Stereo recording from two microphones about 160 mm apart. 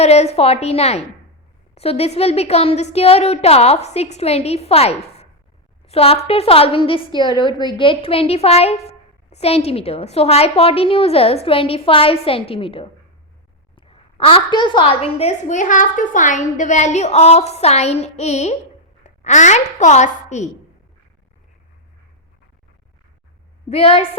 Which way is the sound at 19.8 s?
50° left (ahead or behind).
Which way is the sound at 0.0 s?
40° left (ahead or behind).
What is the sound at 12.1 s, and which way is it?
A woman's voice, 35° left (ahead or behind).